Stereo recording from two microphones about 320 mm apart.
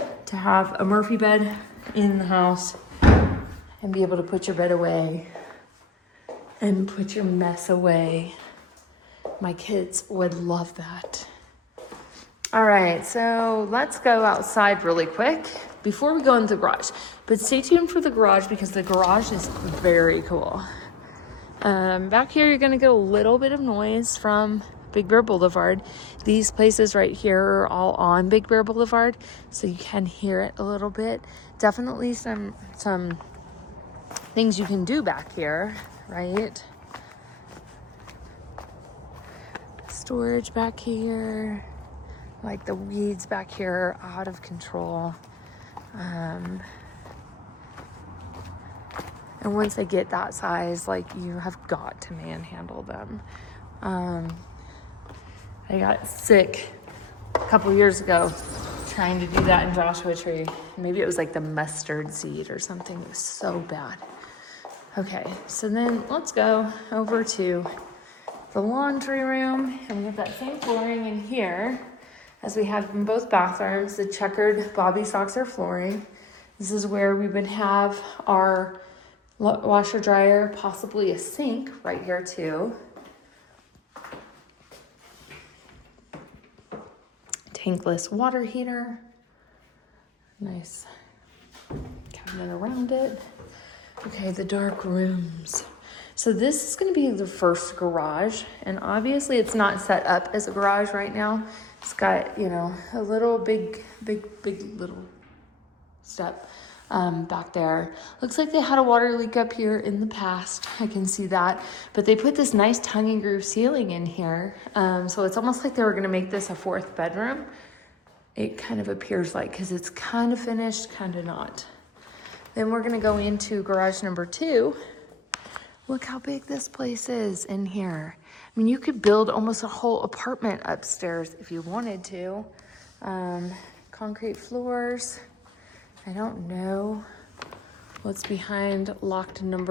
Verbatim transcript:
to have a Murphy bed in the house and be able to put your bed away and put your mess away. My kids would love that. All right, so let's go outside really quick before we go into the garage. But stay tuned for the garage because the garage is very cool. Um, back here, you're gonna get a little bit of noise from Big Bear Boulevard. These places right here are all on Big Bear Boulevard, so you can hear it a little bit. Definitely some some things you can do back here, right? Storage back here, like the weeds back here are out of control. Um, and once they get that size, like you have got to manhandle them. Um, I got sick a couple years ago trying to do that in Joshua Tree. Maybe it was like the mustard seed or something. It was so bad. Okay, so then let's go over to the laundry room, and we have that same flooring in here as we have in both bathrooms. The checkered Bobby Soxer flooring. This is where we would have our washer dryer, possibly a sink right here too. Tankless water heater. Nice cabinet around it. Okay, the dark rooms. So this is going to be the first garage, and obviously it's not set up as a garage right now. It's got, you know, a little big, big, big little step um, back there. Looks like they had a water leak up here in the past. I can see that, but they put this nice tongue and groove ceiling in here. Um, so it's almost like they were going to make this a fourth bedroom. It kind of appears like, because it's kind of finished, kind of not. Then we're going to go into garage number two. Look how big this place is in here. I mean, you could build almost a whole apartment upstairs if you wanted to. Um, concrete floors. I don't know what's behind locked number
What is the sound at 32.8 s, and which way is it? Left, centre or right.
Speech, centre.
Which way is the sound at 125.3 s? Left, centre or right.
Centre.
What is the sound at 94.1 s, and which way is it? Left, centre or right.
A woman's voice, centre.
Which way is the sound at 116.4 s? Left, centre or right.
Centre.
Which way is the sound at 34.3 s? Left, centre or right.
Centre.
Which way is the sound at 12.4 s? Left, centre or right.
Centre.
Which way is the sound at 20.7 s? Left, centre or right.
Centre.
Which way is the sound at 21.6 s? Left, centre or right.
Centre.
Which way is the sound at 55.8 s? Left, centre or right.
Left.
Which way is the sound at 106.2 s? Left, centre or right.
Centre.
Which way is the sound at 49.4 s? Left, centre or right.
Centre.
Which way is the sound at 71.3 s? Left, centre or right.
Centre.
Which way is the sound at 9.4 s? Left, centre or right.
Centre.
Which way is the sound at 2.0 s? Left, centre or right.
Left.